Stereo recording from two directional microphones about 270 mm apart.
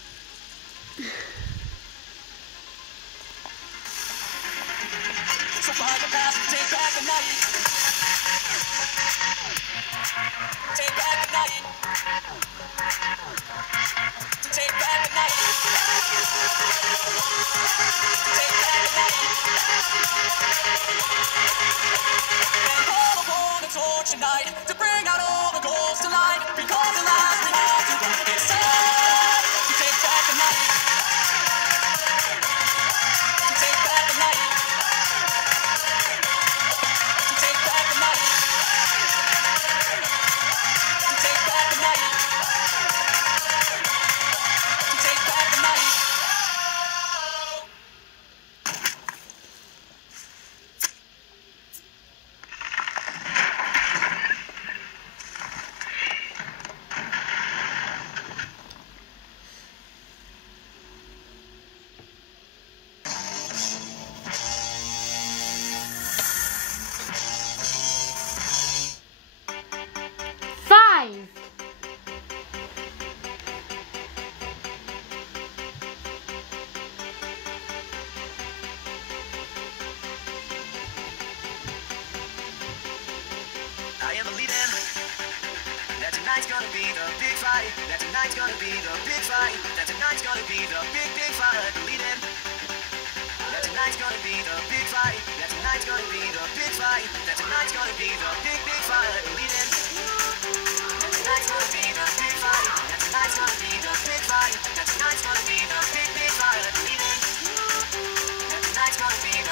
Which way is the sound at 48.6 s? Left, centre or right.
Left.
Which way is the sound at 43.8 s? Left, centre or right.
Left.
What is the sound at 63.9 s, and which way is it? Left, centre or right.
Music, left.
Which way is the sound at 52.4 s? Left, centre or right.
Left.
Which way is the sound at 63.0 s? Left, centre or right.
Left.